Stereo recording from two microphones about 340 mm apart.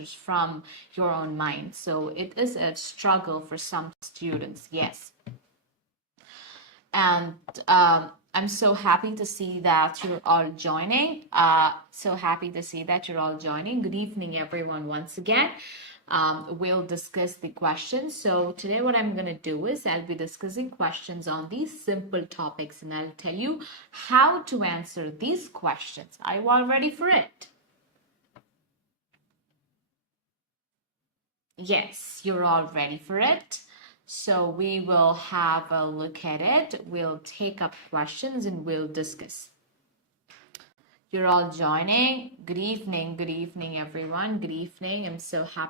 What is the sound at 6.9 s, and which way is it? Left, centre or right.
A woman's voice, right.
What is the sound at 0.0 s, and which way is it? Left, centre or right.
A woman's voice, right.